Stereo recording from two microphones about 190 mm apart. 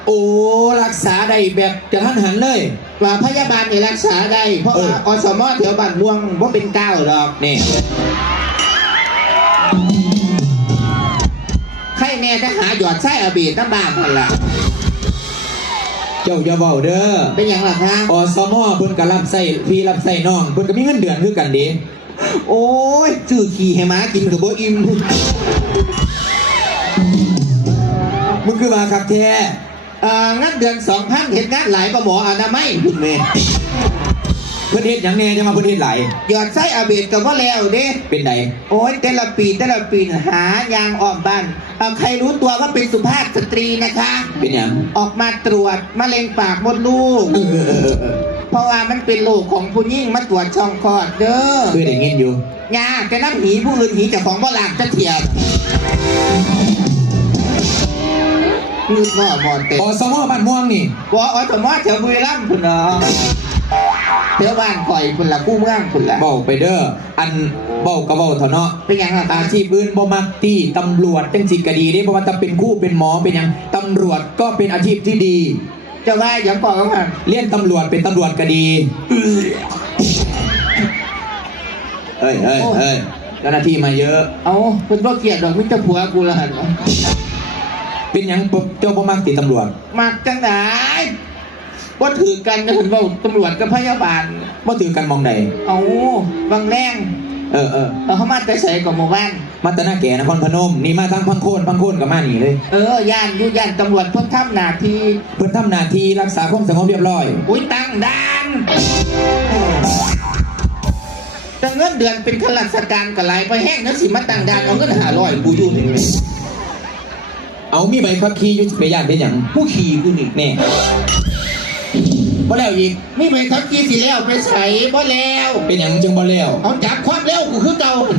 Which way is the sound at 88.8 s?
15° right (ahead or behind).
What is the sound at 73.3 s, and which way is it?
A man's voice, 15° right (ahead or behind).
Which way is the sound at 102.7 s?
15° right (ahead or behind).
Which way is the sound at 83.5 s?
15° right (ahead or behind).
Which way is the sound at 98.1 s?
15° right (ahead or behind).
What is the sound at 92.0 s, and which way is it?
Speech, 15° right (ahead or behind).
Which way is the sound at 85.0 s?
15° right (ahead or behind).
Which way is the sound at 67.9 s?
20° right (ahead or behind).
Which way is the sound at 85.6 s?
15° right (ahead or behind).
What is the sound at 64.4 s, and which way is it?
A man's voice, 15° right (ahead or behind).